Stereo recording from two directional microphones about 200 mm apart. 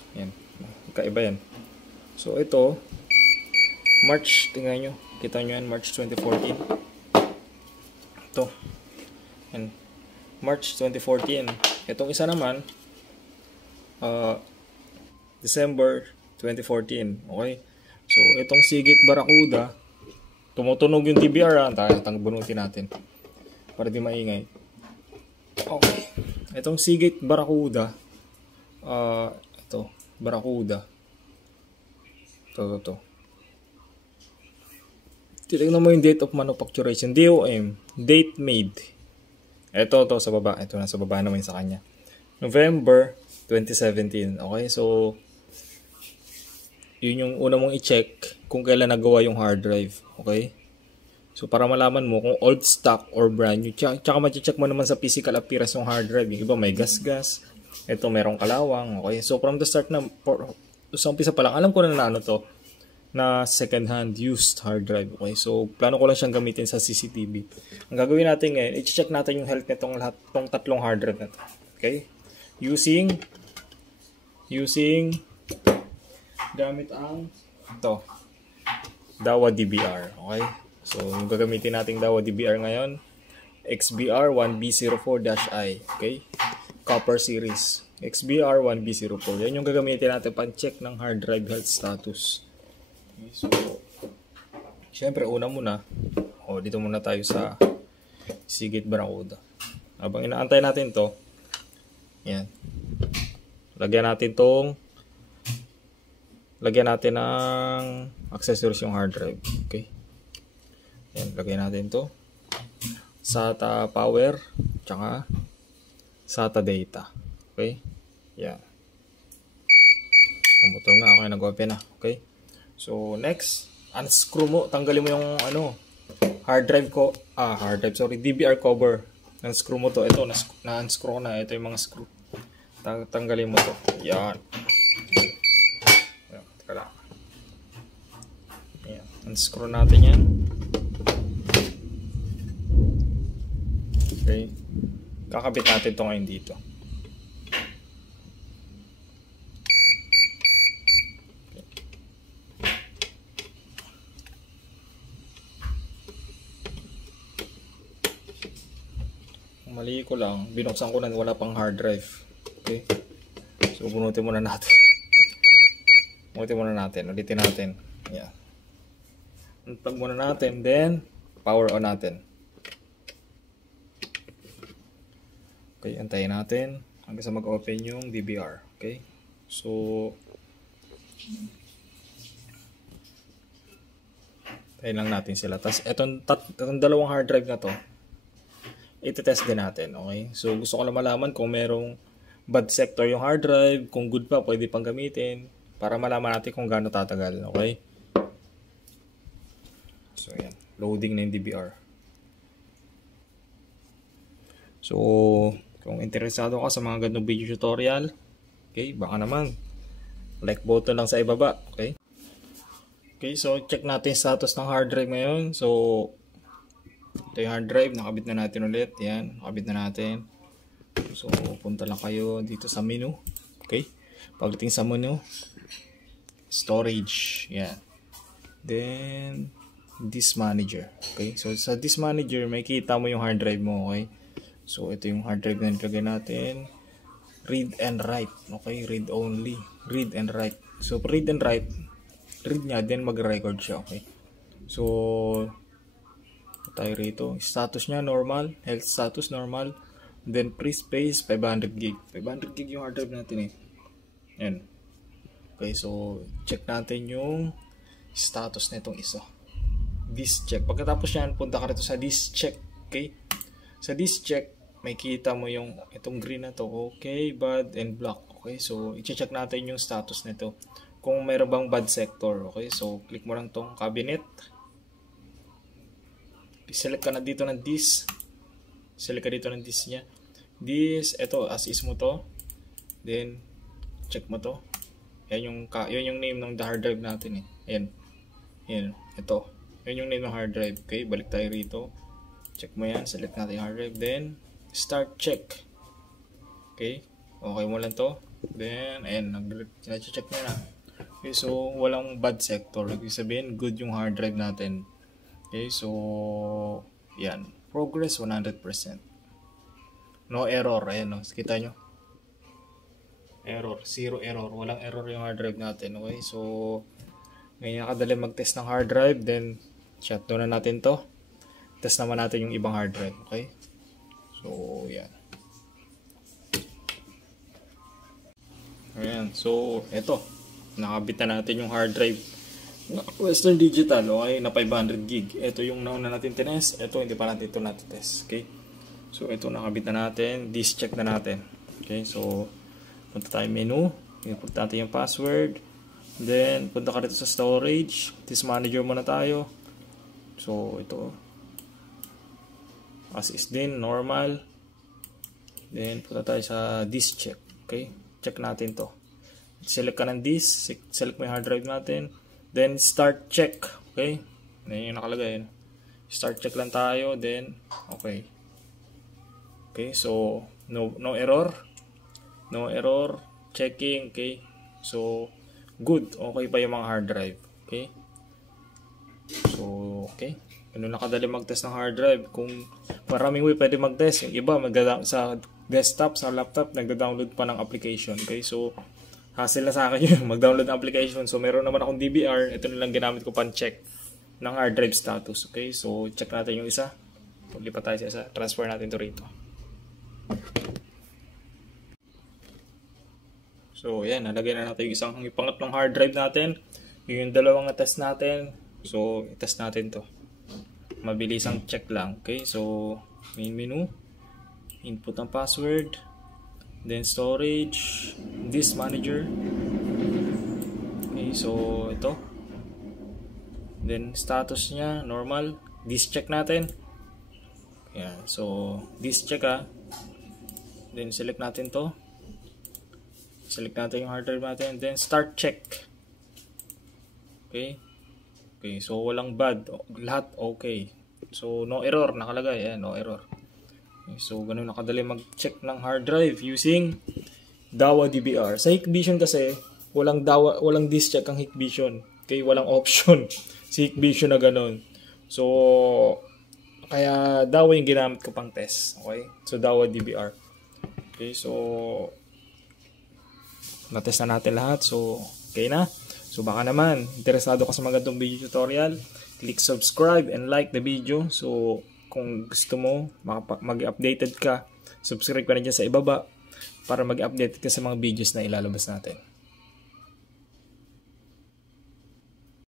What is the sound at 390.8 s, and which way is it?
Speech, 10° left (ahead or behind).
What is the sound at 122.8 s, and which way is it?
Speech, centre (ahead or behind).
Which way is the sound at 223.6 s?
25° left (ahead or behind).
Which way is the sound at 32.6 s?
20° left (ahead or behind).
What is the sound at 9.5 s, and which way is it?
Speech, centre (ahead or behind).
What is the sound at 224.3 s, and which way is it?
Speech, 25° left (ahead or behind).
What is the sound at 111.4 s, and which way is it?
Speech, 10° left (ahead or behind).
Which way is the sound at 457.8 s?
10° left (ahead or behind).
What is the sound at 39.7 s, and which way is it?
Speech, 10° left (ahead or behind).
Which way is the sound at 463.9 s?
35° left (ahead or behind).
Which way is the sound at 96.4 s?
10° left (ahead or behind).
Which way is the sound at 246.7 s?
10° left (ahead or behind).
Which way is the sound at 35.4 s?
25° left (ahead or behind).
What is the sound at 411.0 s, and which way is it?
Speech, 5° left (ahead or behind).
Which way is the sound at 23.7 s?
15° left (ahead or behind).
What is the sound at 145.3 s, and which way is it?
Speech, 5° left (ahead or behind).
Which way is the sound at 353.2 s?
15° left (ahead or behind).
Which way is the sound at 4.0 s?
5° left (ahead or behind).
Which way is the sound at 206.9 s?
5° left (ahead or behind).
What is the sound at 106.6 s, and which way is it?
Speech, 10° left (ahead or behind).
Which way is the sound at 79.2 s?
10° left (ahead or behind).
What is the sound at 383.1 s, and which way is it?
Speech, 10° left (ahead or behind).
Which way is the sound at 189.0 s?
15° left (ahead or behind).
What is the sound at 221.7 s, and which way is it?
Speech, 10° left (ahead or behind).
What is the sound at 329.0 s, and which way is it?
Speech, 10° left (ahead or behind).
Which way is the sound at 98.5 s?
10° left (ahead or behind).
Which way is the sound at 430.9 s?
5° left (ahead or behind).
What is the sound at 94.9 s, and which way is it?
Speech, 20° right (ahead or behind).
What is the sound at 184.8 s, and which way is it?
Speech, 5° left (ahead or behind).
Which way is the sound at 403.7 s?
5° right (ahead or behind).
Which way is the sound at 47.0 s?
20° left (ahead or behind).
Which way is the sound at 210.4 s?
10° left (ahead or behind).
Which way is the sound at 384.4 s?
5° left (ahead or behind).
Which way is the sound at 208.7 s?
25° left (ahead or behind).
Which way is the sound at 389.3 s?
15° left (ahead or behind).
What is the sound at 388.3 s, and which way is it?
Speech, 5° left (ahead or behind).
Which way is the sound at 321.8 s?
10° left (ahead or behind).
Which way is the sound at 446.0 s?
Centre (ahead or behind).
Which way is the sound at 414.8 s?
10° left (ahead or behind).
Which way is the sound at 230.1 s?
15° left (ahead or behind).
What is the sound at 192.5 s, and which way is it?
Speech, 5° left (ahead or behind).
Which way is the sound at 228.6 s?
15° left (ahead or behind).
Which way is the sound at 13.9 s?
15° left (ahead or behind).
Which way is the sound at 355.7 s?
15° left (ahead or behind).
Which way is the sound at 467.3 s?
30° left (ahead or behind).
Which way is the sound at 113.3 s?
20° left (ahead or behind).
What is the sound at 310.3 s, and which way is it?
Speech, 5° right (ahead or behind).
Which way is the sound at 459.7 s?
20° left (ahead or behind).